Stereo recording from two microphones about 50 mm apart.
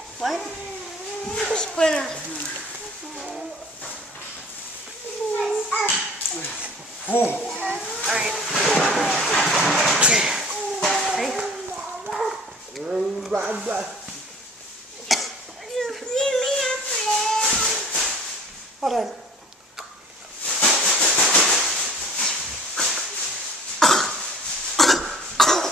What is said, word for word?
What? The spinner. Oh. Alright. Okay. Ready? Hold on.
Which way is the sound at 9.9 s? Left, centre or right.
Centre.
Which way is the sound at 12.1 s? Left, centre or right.
Centre.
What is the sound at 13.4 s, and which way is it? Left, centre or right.
Speech, right.